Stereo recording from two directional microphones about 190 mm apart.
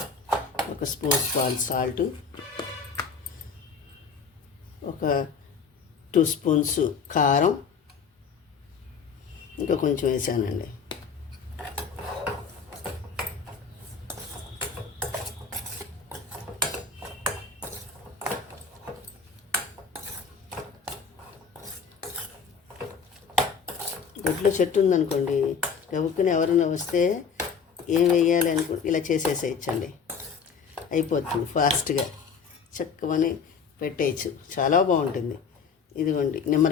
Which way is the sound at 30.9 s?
40° left (ahead or behind).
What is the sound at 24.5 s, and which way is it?
Speech, 40° left (ahead or behind).